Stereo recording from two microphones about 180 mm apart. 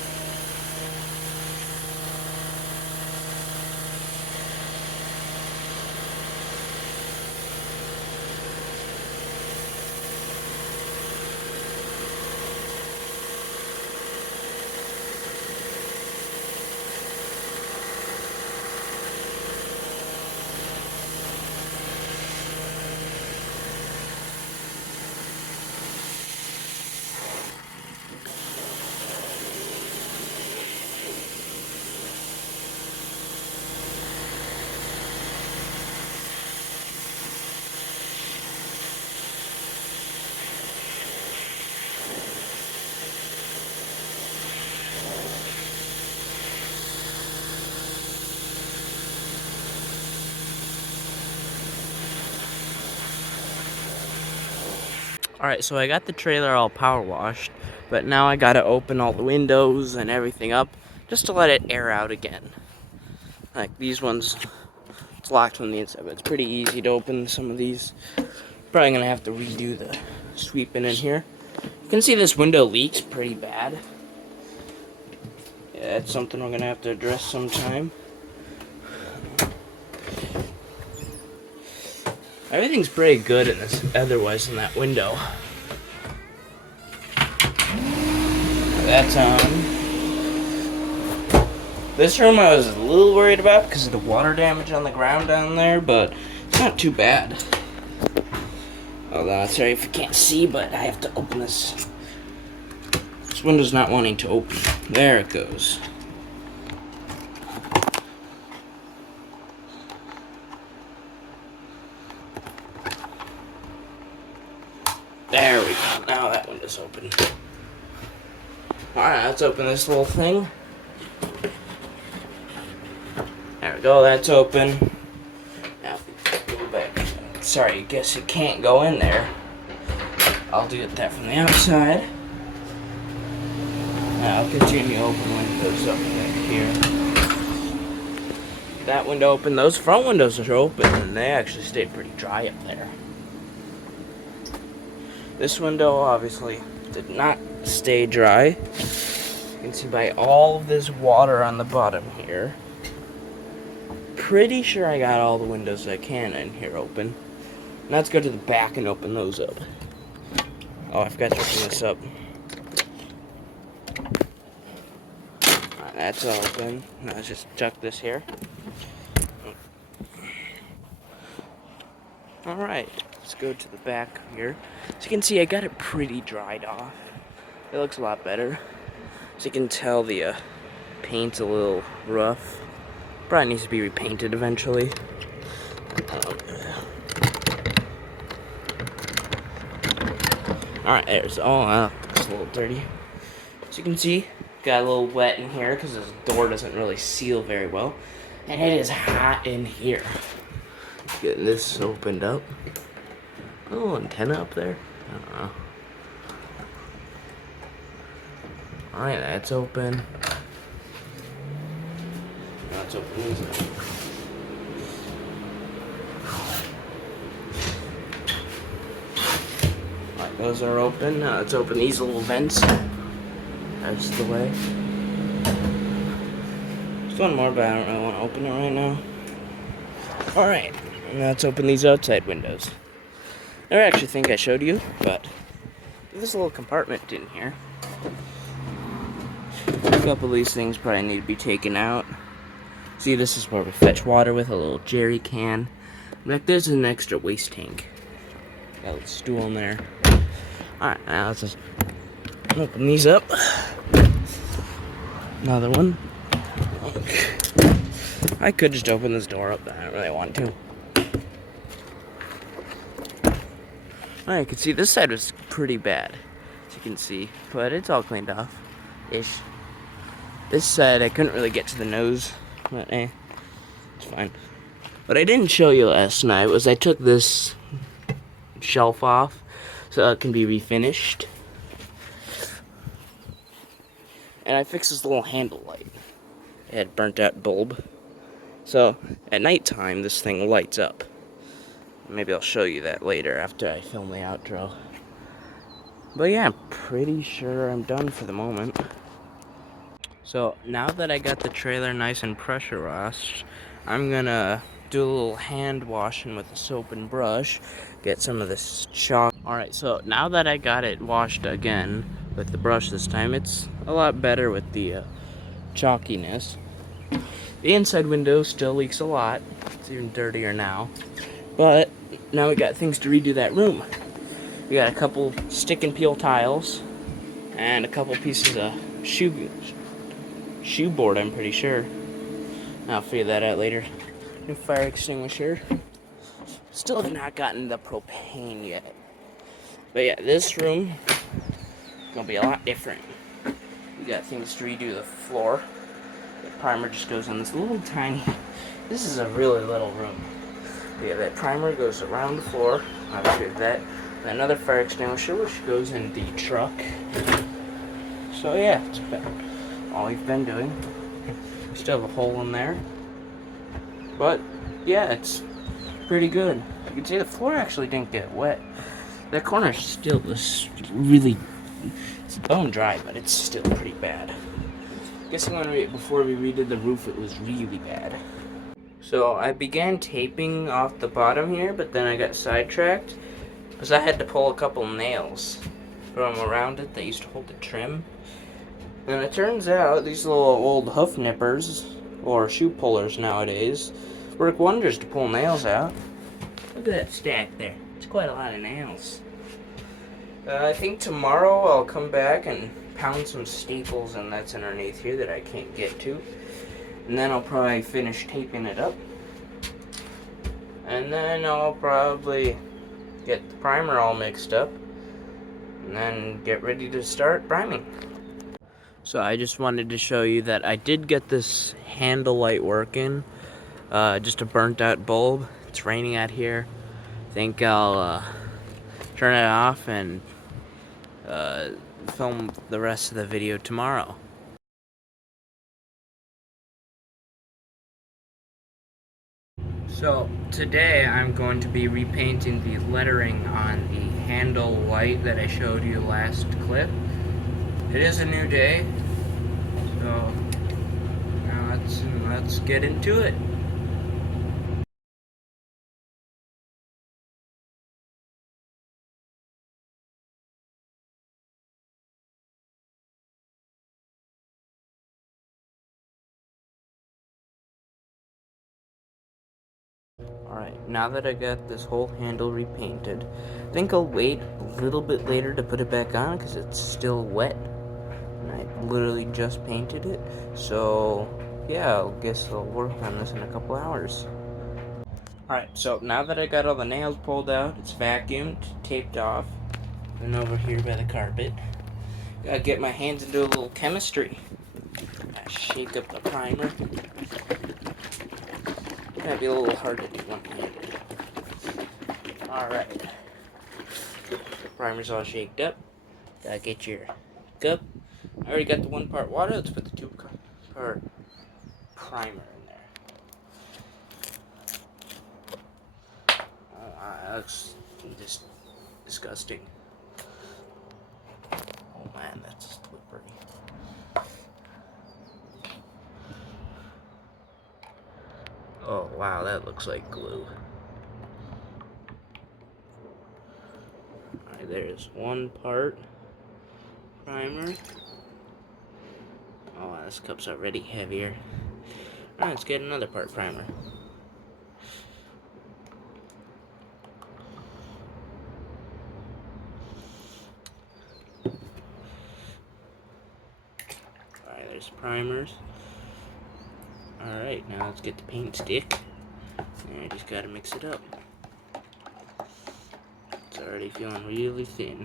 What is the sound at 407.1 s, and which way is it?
Speech, 20° right (ahead or behind).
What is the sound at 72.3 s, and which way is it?
Speech, 40° right (ahead or behind).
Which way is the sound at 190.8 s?
30° right (ahead or behind).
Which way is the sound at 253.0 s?
65° right (ahead or behind).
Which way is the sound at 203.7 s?
5° right (ahead or behind).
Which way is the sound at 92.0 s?
45° right (ahead or behind).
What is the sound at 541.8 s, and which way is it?
Speech, 35° right (ahead or behind).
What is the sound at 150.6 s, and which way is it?
Speech, 5° right (ahead or behind).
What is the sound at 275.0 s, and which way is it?
Speech, 60° right (ahead or behind).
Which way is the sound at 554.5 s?
35° right (ahead or behind).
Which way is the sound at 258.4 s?
55° right (ahead or behind).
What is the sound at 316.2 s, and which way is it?
Speech, 45° right (ahead or behind).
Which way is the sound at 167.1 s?
60° right (ahead or behind).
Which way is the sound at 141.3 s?
Centre (ahead or behind).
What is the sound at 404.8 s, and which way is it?
Speech, 15° right (ahead or behind).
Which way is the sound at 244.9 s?
20° right (ahead or behind).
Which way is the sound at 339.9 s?
45° right (ahead or behind).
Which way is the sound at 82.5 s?
35° right (ahead or behind).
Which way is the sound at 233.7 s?
35° right (ahead or behind).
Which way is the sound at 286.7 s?
40° right (ahead or behind).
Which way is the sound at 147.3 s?
50° right (ahead or behind).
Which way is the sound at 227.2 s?
50° right (ahead or behind).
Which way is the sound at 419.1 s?
5° right (ahead or behind).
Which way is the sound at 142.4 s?
25° right (ahead or behind).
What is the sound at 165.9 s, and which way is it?
Speech, 40° right (ahead or behind).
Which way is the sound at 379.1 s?
5° right (ahead or behind).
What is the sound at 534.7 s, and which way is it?
Speech, 35° right (ahead or behind).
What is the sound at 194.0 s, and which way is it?
Speech, 45° right (ahead or behind).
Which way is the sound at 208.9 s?
10° right (ahead or behind).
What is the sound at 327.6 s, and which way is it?
Speech, 45° right (ahead or behind).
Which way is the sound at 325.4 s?
35° right (ahead or behind).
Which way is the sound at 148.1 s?
65° right (ahead or behind).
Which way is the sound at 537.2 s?
40° right (ahead or behind).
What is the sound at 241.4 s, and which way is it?
Speech, 10° right (ahead or behind).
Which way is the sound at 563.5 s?
30° right (ahead or behind).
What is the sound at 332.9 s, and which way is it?
Speech, 35° right (ahead or behind).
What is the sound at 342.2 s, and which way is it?
Speech, 45° right (ahead or behind).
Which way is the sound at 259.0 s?
50° right (ahead or behind).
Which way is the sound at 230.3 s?
50° right (ahead or behind).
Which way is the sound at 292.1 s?
10° right (ahead or behind).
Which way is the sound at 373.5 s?
15° right (ahead or behind).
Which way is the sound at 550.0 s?
35° right (ahead or behind).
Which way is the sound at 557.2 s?
40° right (ahead or behind).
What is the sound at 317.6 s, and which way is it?
Speech, 20° right (ahead or behind).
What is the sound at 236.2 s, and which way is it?
Speech, 15° right (ahead or behind).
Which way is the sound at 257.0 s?
70° right (ahead or behind).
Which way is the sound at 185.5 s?
20° right (ahead or behind).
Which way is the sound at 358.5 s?
30° right (ahead or behind).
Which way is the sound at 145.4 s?
30° right (ahead or behind).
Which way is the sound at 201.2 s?
15° right (ahead or behind).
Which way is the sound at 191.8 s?
20° right (ahead or behind).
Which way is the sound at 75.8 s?
35° right (ahead or behind).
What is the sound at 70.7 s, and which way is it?
Speech, 25° right (ahead or behind).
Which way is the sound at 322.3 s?
20° right (ahead or behind).